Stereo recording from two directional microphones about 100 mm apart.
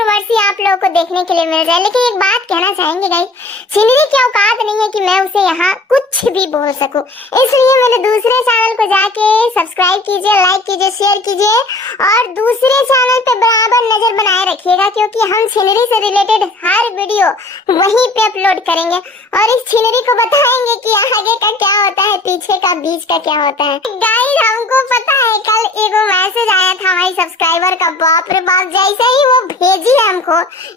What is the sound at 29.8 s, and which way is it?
Child singing, 25° left (ahead or behind).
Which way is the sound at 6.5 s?
40° left (ahead or behind).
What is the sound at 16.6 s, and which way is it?
Child singing, 15° left (ahead or behind).